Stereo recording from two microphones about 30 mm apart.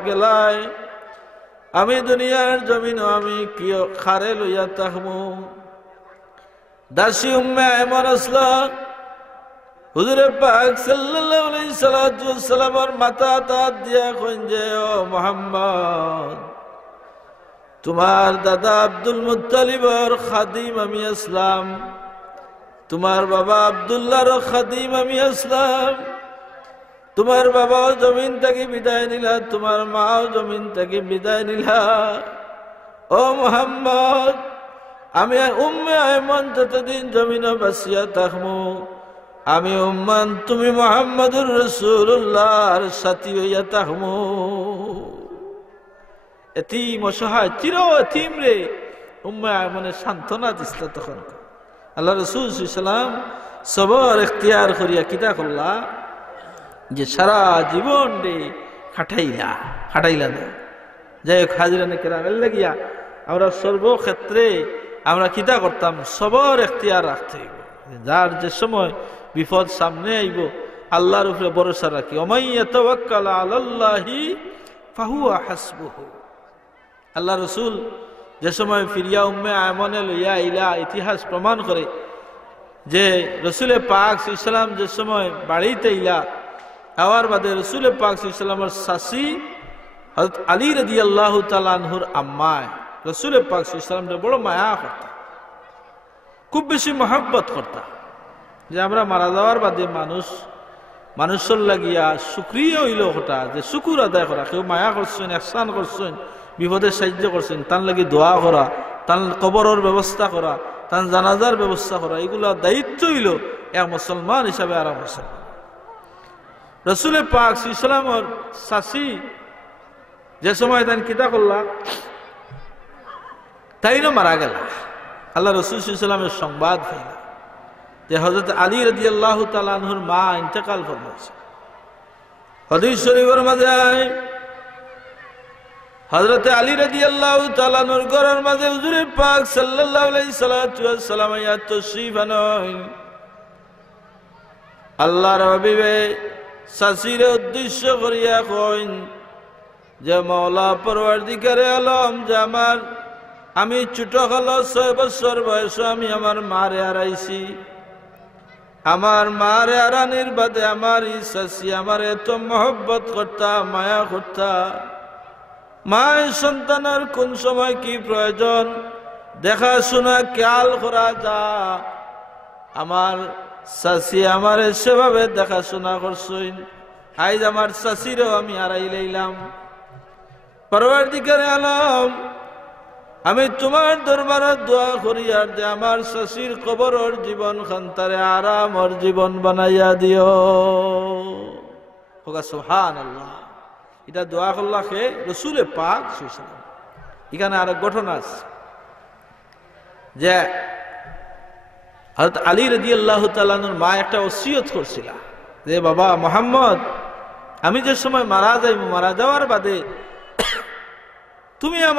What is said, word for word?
গেলাই আমি দুনিয়ার জমিন আমি কি খারে লইয়া থাকবো। দাসী উম্মে এমন আসলো হুজুরে পাক সাল্লাল্লাহু আলাইহি সাল্লামের মাথা হাত দিয়া কইন যে ও মুহাম্মদ তোমার দাদা আব্দুল মুত্তালিবর খাদিম আমি আসলাম, তোমার বাবা আব্দুল্লাহর খাদিম আমি আসলাম, তোমার বাবাও জমিন থেকে বিদায় নিলা, তোমার মাও জমিন থেকে বিদায় নিলা। ও মুহাম্মদ আমি উম্মে আয়মান যতদিন জমিন বাসিয়া থাকবো আমি উম্মান তুমি মুহাম্মদুর রাসূলুল্লাহর সাথী হইয়া থাকবো। এতিম অসহায় চির এতিম রে উম্মে আয়মানের সান্ত্বনা দিছিল। তখন আল্লাহ রাসূল সাল্লাল্লাহু আলাইহি ওয়াসাল্লাম সবর ইখতিয়ার করিয়া কিতা করলা যে সারা জীবন রে খাটাইলা খাটাইলা না। যাই হোক হাজিরানে কেরামের লাগিয়া আমরা সর্বক্ষেত্রে আমরা কিতা করতাম সবর ইখতিয়ার রাখতে হইব। যার যে সময় বিপদ সামনে আইব আল্লাহর উপরে ভরসা রাখি। ওমাইয়া তাওয়াক্কাল আলাল্লাহি ফাহুয়া হাসবুহু। আল্লাহ রাসূল যে সময় ফিরিয়া উম্মে আয়মানে লইয়া আইলা ইতিহাস প্রমাণ করে যে রাসূলে পাক সাল্লাল্লাহু আলাইহি ওয়াসাল্লাম যে সময় বাড়িতে আইলা আওয়ার বাদে রাসূলে পাক সাল্লাল্লাহু আলাইহি ওয়াসাল্লামের শাশি হযরত আলী রাদিয়াল্লাহু তাআলা আনহুর আম্মায় রাসূলে পাক সাল্লাল্লাহু আলাইহি ওয়াসাল্লামের বড় মায়া করতা, খুব বেশি মহব্বত করতা যে আমরা মারা যাওয়ার বাদে মানুষ মানুষের লাগিয়া শুকরিয়া হইল হতা যে শুকুর আদায় করা, কেউ মায়া করছেন ইহসান করছেন বিপদে সাহায্য করছেন তার লাগি দোয়া করা, তার কবরের ব্যবস্থা করা, তার জানাজার ব্যবস্থা করা, এগুলা দায়িত্ব হইল এক মুসলমান হিসাবে। আর মুসলমান রাসূলে পাক সাল্লাল্লাহু আলাইহি ওয়াসাল্লামের শাশি যে সময় তান কিতা করলা তাইনো মারা গেল। আল্লাহ রাসূল সাল্লাল্লাহু আলাইহি ওয়াসাল্লামের সংবাদ পাইলা যে হযরত আলী রাদিয়াল্লাহু তাআলা আনহুর মা ইন্তেকাল ফরমাইছে। হাদিস শরীফের মাঝে আয় হযরত আলী রাদিয়াল্লাহু তাআলা আনহুর ঘরের মাঝে হুজুরে পাক সাল্লাল্লাহু আলাইহি সাল্লাম ইয়া তশরীফ আনয়ন। আল্লাহর হাবিবে শাশির উদ্দেশ্য করিয়া কইন যে মাওলা পরওয়ারদিগারে আলম যে আমার আমি ছোট কালো ছয় বছর বয়স আমি আমার মারে হারাইছি, আমার মারে হারানির বাদে আমার এই শাশি আমার এত মহব্বত করতা মায়া করতা। মায়ের সন্তানের কোন সময় কি প্রয়োজন দেখাশোনা খেয়াল করা যা আমার শাশি আমার সেভাবে দেখাশোনা করছেন। আজ আমার শাশিরও আমি হারাই লইলাম। পরওয়ারদিগারে আলম আমি তোমার দরবারে দোয়া করি আর যে আমার শাশির কবরের জীবন খান্তারে আরামর জীবন বানাইয়া দিও। হোগা সুবহানাল্লাহ। এটা দোয়া করলা খে রাসূলে পাক সাল্লাল্লাহু আলাইহি ওয়াসাল্লাম। এখানে আর ঘটনা আছে যে হযরত আলী রাদিয়াল্লাহু তাআলা আনহুর মা একটা ওসিয়ত করছিল যে বাবা মুহাম্মদ আমি যে সময় মারা যাইব মারা যাওয়ার বাদে তুমি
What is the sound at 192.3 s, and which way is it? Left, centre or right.
A man's voice, left.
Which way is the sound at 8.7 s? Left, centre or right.
Left.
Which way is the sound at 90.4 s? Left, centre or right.
Left.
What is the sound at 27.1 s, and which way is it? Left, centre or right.
Mantra, left.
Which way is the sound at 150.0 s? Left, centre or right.
Left.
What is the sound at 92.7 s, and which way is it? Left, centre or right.
A man's voice, left.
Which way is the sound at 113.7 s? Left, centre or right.
Left.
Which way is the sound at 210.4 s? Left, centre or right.
Left.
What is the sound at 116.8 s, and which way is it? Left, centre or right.
A man's voice, left.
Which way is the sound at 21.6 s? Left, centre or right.
Left.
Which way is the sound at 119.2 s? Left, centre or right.
Left.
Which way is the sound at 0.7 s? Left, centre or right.
Left.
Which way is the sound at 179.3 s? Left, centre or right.
Left.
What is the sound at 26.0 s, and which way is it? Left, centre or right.
Mantra, left.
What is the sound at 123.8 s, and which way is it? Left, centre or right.
A man's voice, left.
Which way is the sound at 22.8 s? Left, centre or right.
Left.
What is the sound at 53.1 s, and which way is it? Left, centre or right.
A man's voice, left.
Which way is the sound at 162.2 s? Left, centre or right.
Left.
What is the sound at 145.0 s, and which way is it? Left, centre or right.
Mantra, left.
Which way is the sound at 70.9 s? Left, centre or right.
Left.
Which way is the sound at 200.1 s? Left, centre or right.
Left.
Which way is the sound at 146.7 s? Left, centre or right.
Left.